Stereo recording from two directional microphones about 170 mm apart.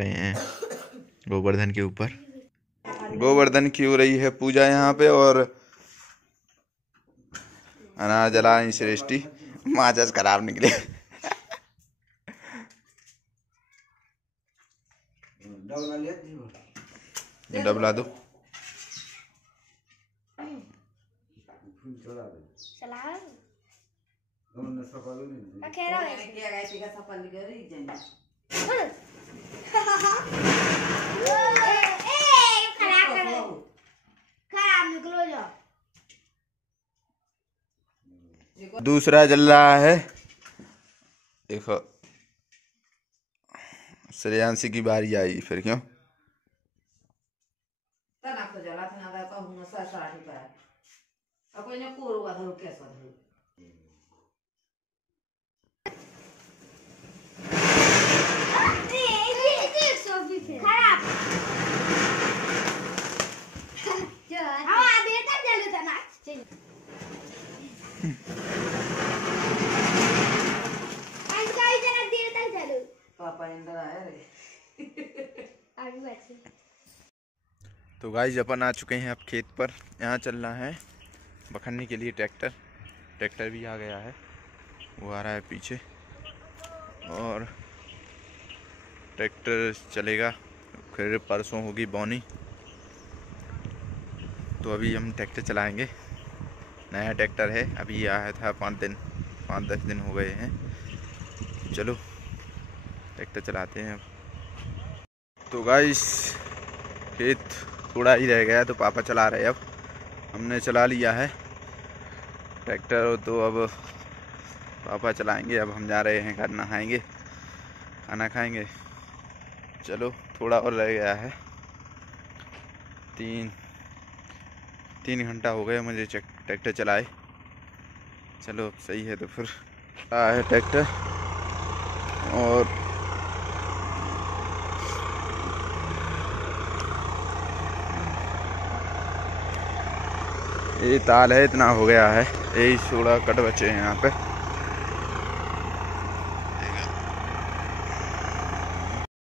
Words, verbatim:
पे हैं गोवर्धन के ऊपर। गोवर्धन की हो रही है पूजा यहाँ पे और अनार जलानी श्रेष्ठी माचस खराब निकले। डबला दो दूसरा जल रहा है। देखो श्रेयांशी की बारी आई फिर क्यों तो गाइस अपन आ चुके हैं अब खेत पर। यहाँ चल रहा है बखन्नी के लिए ट्रैक्टर। ट्रैक्टर भी आ गया है, वो आ रहा है पीछे और ट्रैक्टर चलेगा। फिर परसों होगी बोनी, तो अभी हम ट्रैक्टर चलाएंगे। नया ट्रैक्टर है, अभी आया था पाँच दिन पाँच दस दिन हो गए हैं। चलो ट्रैक्टर चलाते हैं। तो गाइस खेत थोड़ा ही रह गया तो पापा चला रहे हैं। अब हमने चला लिया है ट्रैक्टर, तो अब पापा चलाएंगे। अब हम जा रहे हैं घर, नहाएंगे, खाना खाएंगे। चलो थोड़ा और रह गया है। तीन तीन घंटा हो गया मुझे ट्रैक्टर चलाए। चलो अब सही है। तो फिर आया है ट्रैक्टर और ये ताल है, इतना हो गया है। यही थोड़ा कट बचे हैं यहाँ पे।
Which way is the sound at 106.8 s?
30° left (ahead or behind).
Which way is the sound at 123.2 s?
10° right (ahead or behind).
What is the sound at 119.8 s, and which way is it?
Speech, centre (ahead or behind).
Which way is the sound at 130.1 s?
20° right (ahead or behind).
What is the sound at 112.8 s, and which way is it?
Speech, 10° right (ahead or behind).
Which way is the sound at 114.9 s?
5° right (ahead or behind).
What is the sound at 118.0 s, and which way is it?
Speech, 5° right (ahead or behind).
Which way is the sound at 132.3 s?
30° right (ahead or behind).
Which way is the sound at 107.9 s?
Centre (ahead or behind).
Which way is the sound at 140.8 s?
20° right (ahead or behind).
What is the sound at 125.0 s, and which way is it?
Speech, 5° right (ahead or behind).